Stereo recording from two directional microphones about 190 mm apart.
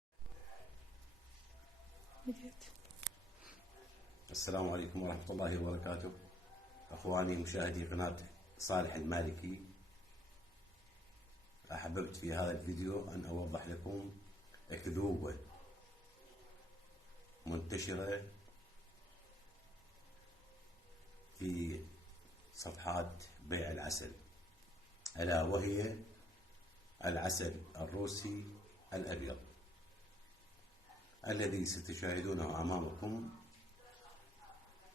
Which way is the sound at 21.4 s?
20° left (ahead or behind).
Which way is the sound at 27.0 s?
20° left (ahead or behind).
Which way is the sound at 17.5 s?
15° left (ahead or behind).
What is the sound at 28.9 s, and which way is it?
Speech, 20° left (ahead or behind).